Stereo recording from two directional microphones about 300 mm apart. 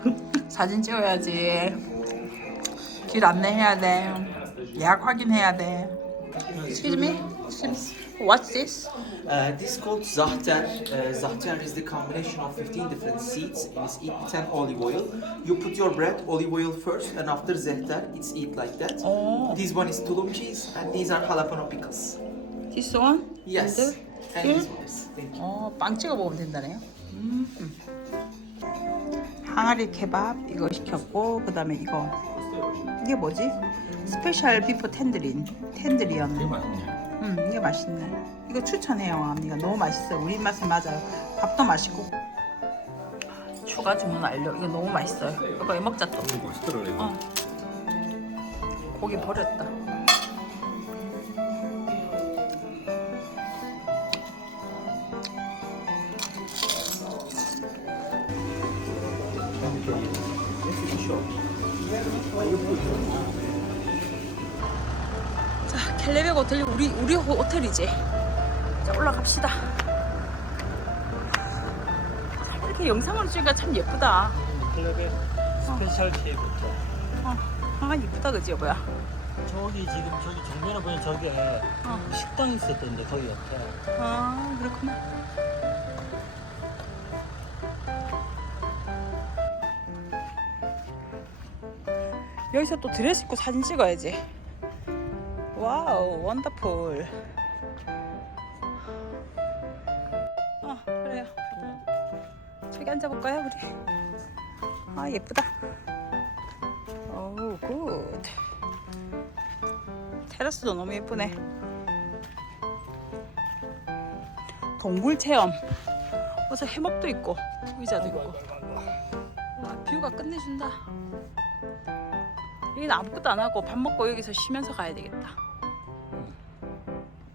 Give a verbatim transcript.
사진 찍어야지. 길 안내해야 돼. 예약 확인해야 돼. Excuse me? What's this? Uh, this is called zahter. Uh, zahter is the combination of fifteen different seeds. It's eat with olive oil. You put your bread, olive oil first, and after zahter, it's eat like that. Oh. This one is tulum cheese, and these are jalapeno pickles. This one? Yes. And, and this one is. Thank you. 어, 빵 찍어 먹으면 된다네요. 음. 항아리 케밥 이거 시켰고, 그 다음에 이거 이게 뭐지? 스페셜 비프 텐드린 텐드리언. 이게 맛있네. 음, 이게 맛있네. 이거 추천해요, 언니가. 너무 맛있어요. 우리 입맛에 맞아요. 밥도 맛있고. 추가 주문 알려. 이거 너무 맛있어요. 이거 먹자 또. 맛있더라고요. 어. 고기 버렸다. 자, 켈레베 호텔 우리 우리 호텔이지. 자, 올라갑시다. 이렇게 영상으로 찍으니까 참 예쁘다. 켈레베 스페셜 케이크 호텔. 어, 아 예쁘다 그지 여보야. 저기 지금 저기 정면에 보면 저기에 어. 식당 있었던데 거기 옆에. 아 그렇구나. 여기서 또 드레스 입고 사진 찍어야지. 와우, 원더풀. 어, 그래요. 저기 앉아볼까요, 우리? 아, 예쁘다. 오, 굿. 테라스도 너무 예쁘네. 동물 체험. 어, 저 해먹도 있고, 의자도 있고. 와, 뷰가 끝내준다. 여기는 아무것도 안 하고 밥 먹고 여기서 쉬면서 가야 되겠다.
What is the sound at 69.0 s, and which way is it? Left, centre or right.
Speech, centre.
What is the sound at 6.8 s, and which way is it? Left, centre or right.
A woman's voice, centre.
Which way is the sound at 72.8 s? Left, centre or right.
Centre.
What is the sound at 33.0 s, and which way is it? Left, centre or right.
Speech, right.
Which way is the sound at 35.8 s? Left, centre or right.
Right.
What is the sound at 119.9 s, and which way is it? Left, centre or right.
Speech, centre.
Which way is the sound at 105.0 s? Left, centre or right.
Centre.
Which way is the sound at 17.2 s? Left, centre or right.
Centre.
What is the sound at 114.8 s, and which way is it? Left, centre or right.
Speech, centre.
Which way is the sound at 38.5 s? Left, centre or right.
Right.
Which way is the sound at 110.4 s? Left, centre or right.
Centre.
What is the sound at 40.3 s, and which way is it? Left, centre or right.
Speech, centre.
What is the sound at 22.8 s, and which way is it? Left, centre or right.
Speech, right.